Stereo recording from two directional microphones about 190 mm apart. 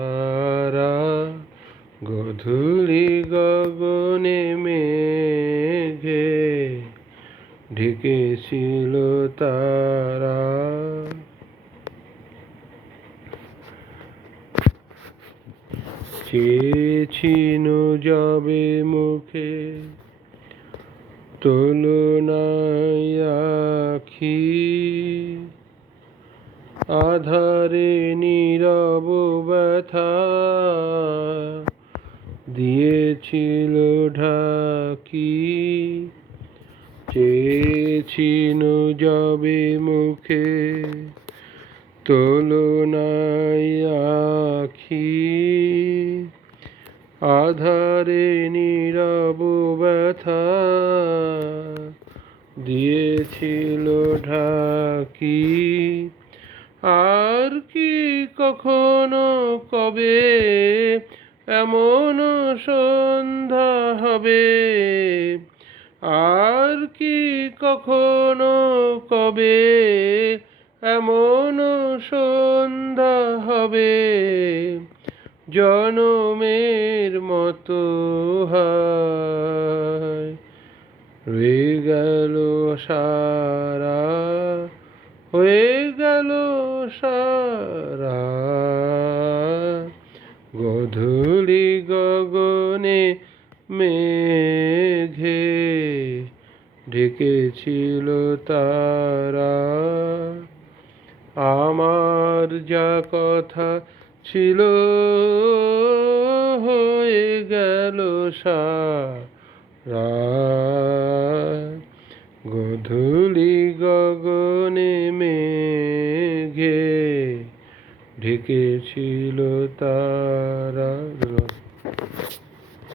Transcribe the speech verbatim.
গধূলি গগনে মেঘে ঢেকেছিল তারা, চেয়েছিল যাবে মুখে তুলনায় আখি, আধারে নীরব ব্যথা দিয়েছিল ঢাকি। চেয়েছিল যাবে মুখে তুলনায় আখি, আধারে নীরব ব্যথা দিয়েছিল ঢাকি। আর কি কখনো কবে এমন সন্ধ্যা হবে, আর কি কখনো কবে এমন সন্ধ্যা হবে, জনমের মতো হায় রয়ে গেল সারা, হয়ে গেল সারা। গধূলি গগনে মেঘে ঢেকেছিল তারা, আমার যা কথা ছিল হয়ে গেল সারা। গধূলি গগনে মেঘে ঢেকেছিল তারা।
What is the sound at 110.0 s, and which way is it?
Mantra, 30° right (ahead or behind).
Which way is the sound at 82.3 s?
30° right (ahead or behind).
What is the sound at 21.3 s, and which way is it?
Mantra, 35° right (ahead or behind).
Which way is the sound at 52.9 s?
25° right (ahead or behind).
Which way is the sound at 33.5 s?
35° right (ahead or behind).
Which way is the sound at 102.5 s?
15° right (ahead or behind).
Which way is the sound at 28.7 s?
60° right (ahead or behind).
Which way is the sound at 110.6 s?
15° right (ahead or behind).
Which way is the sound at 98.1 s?
30° right (ahead or behind).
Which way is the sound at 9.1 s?
25° right (ahead or behind).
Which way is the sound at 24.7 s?
Centre (ahead or behind).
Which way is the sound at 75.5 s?
15° right (ahead or behind).